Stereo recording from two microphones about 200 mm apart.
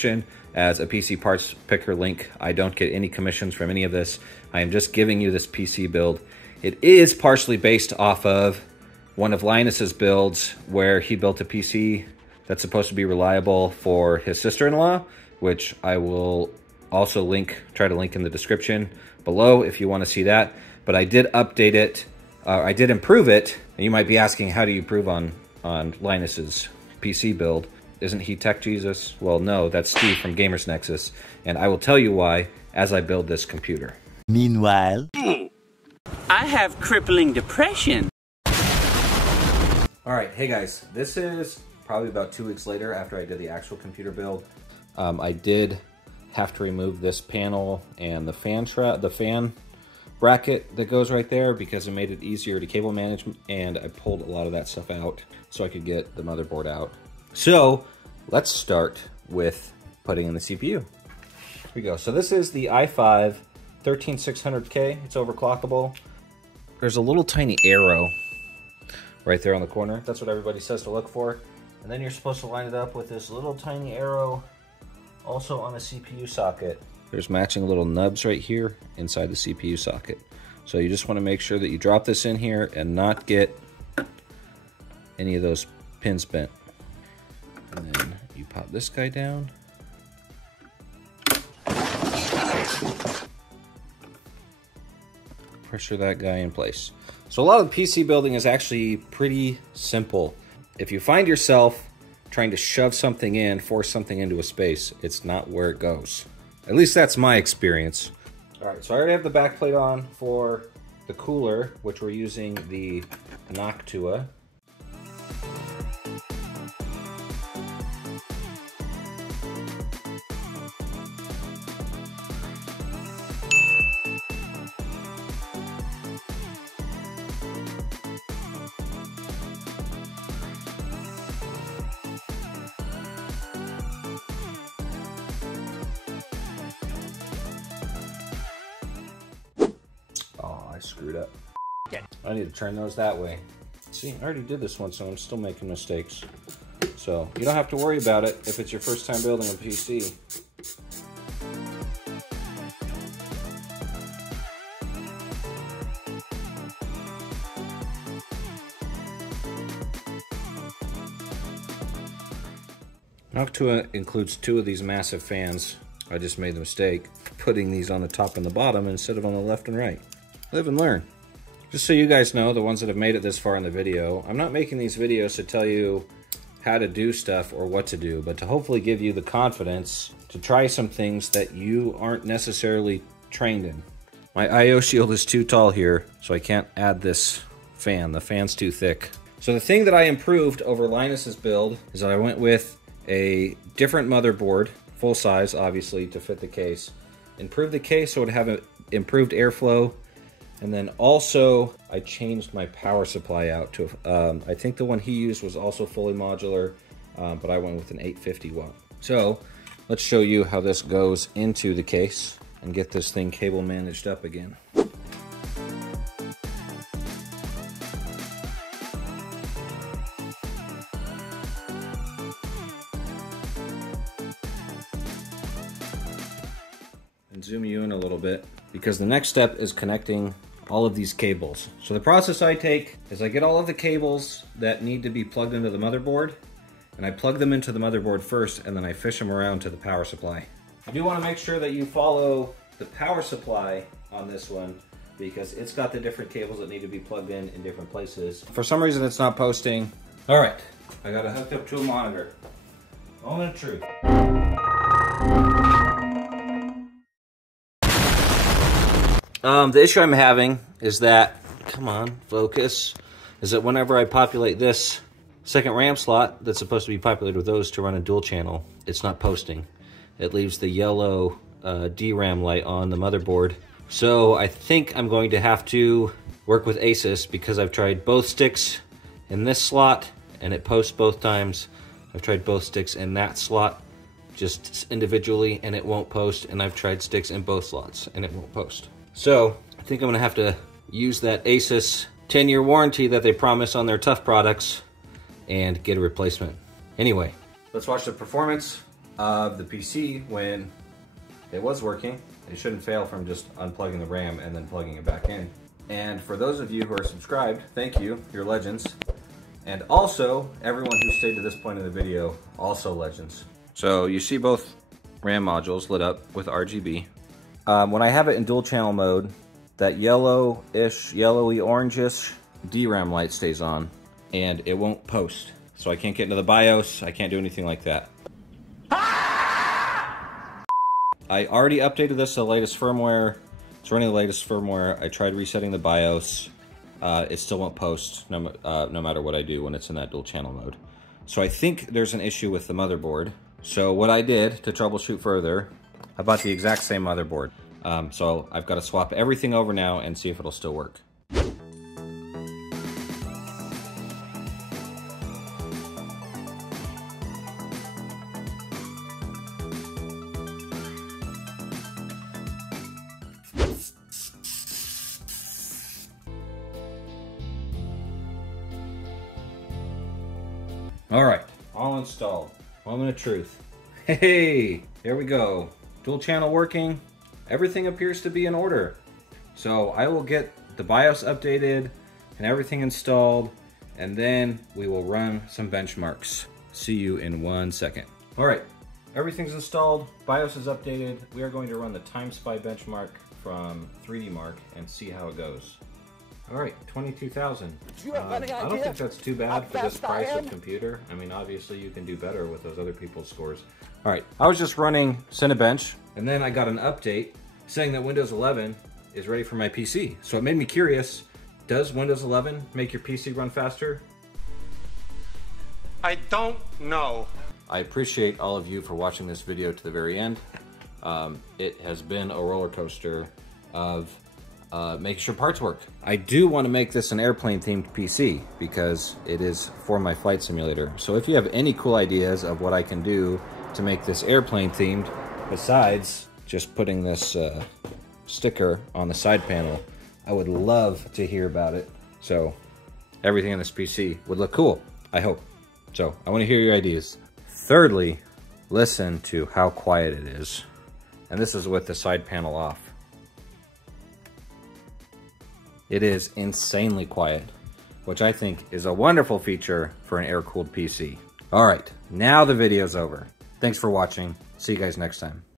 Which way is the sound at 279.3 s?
20° right (ahead or behind).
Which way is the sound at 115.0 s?
Centre (ahead or behind).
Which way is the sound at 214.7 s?
Centre (ahead or behind).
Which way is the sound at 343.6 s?
40° left (ahead or behind).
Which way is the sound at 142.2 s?
25° right (ahead or behind).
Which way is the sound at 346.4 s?
15° left (ahead or behind).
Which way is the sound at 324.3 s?
30° left (ahead or behind).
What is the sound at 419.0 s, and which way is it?
Speech, 20° left (ahead or behind).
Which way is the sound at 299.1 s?
20° left (ahead or behind).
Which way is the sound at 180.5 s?
35° right (ahead or behind).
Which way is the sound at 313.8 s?
Centre (ahead or behind).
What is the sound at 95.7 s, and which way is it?
Speech, 35° right (ahead or behind).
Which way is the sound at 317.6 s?
20° left (ahead or behind).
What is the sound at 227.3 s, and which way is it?
Speech, 60° left (ahead or behind).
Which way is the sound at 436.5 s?
30° left (ahead or behind).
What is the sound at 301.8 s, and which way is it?
Speech, 15° left (ahead or behind).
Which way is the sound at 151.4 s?
Centre (ahead or behind).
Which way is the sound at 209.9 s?
25° right (ahead or behind).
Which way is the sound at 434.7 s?
50° left (ahead or behind).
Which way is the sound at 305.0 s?
Centre (ahead or behind).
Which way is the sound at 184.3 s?
45° right (ahead or behind).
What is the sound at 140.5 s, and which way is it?
Music, 15° right (ahead or behind).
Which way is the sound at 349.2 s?
35° left (ahead or behind).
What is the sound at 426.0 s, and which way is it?
Speech, 40° left (ahead or behind).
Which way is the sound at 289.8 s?
25° right (ahead or behind).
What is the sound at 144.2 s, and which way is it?
Speech, 30° right (ahead or behind).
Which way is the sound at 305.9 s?
15° left (ahead or behind).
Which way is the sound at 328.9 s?
Centre (ahead or behind).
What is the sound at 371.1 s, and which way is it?
Music, 55° left (ahead or behind).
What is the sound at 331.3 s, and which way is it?
Speech, 40° left (ahead or behind).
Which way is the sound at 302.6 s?
20° left (ahead or behind).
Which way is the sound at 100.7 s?
45° right (ahead or behind).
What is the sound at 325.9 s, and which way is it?
Speech, 35° left (ahead or behind).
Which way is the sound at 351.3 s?
Centre (ahead or behind).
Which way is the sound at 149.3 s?
Centre (ahead or behind).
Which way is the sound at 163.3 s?
45° right (ahead or behind).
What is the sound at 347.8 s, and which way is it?
Speech, 35° left (ahead or behind).